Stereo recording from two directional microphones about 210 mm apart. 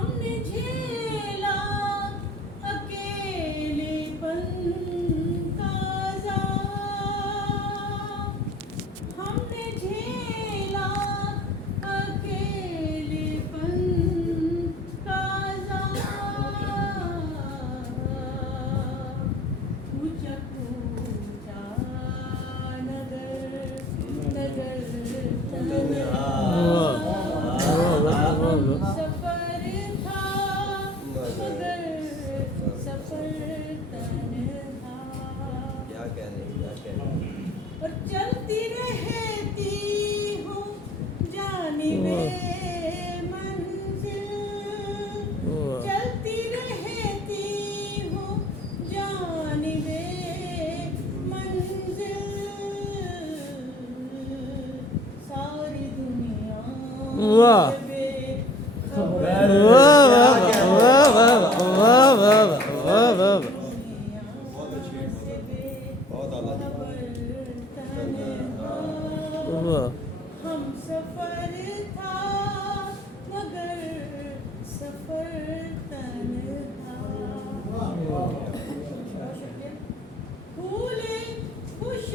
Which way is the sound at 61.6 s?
20° left (ahead or behind).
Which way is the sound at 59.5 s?
20° left (ahead or behind).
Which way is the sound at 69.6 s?
15° left (ahead or behind).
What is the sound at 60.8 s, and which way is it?
Music, 20° left (ahead or behind).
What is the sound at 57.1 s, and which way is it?
Music, 15° left (ahead or behind).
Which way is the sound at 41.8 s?
10° left (ahead or behind).